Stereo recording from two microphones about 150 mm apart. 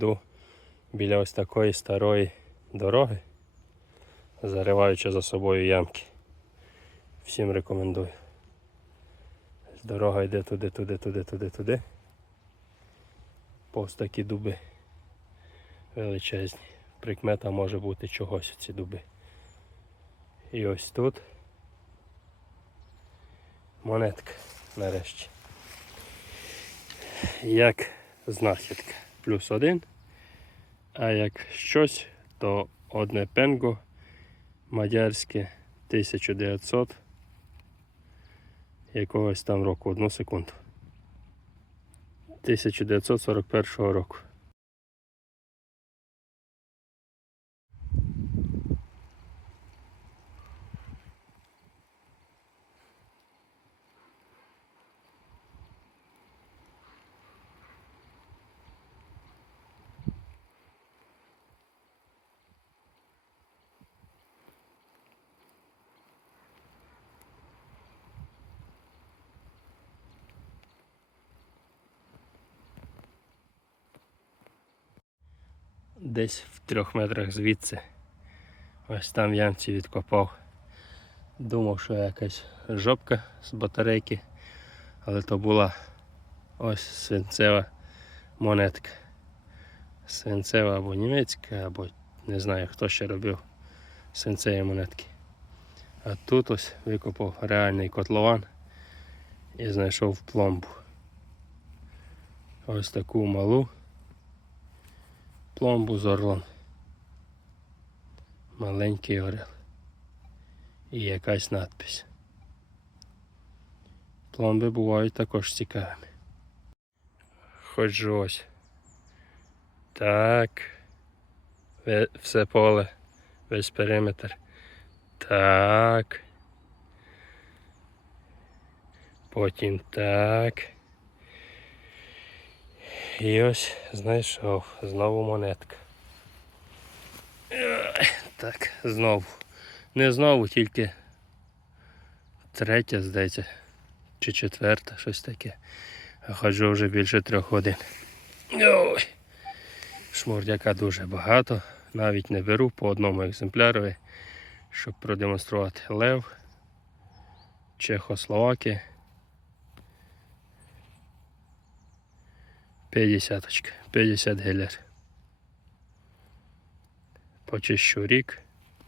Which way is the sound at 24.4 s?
25° right (ahead or behind).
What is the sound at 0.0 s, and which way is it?
Speech, 20° right (ahead or behind).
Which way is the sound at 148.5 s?
30° right (ahead or behind).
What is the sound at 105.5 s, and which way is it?
Speech, 25° right (ahead or behind).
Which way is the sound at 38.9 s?
15° right (ahead or behind).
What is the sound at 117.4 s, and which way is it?
Speech, 5° right (ahead or behind).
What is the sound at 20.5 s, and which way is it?
Speech, 10° right (ahead or behind).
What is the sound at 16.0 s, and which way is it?
Speech, 10° right (ahead or behind).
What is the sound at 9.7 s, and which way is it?
Speech, 15° right (ahead or behind).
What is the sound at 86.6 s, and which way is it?
Speech, 25° right (ahead or behind).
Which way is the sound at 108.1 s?
25° right (ahead or behind).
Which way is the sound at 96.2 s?
25° right (ahead or behind).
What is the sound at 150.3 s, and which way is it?
Speech, 20° right (ahead or behind).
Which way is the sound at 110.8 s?
30° right (ahead or behind).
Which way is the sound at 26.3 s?
10° right (ahead or behind).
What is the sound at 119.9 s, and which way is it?
Speech, 10° right (ahead or behind).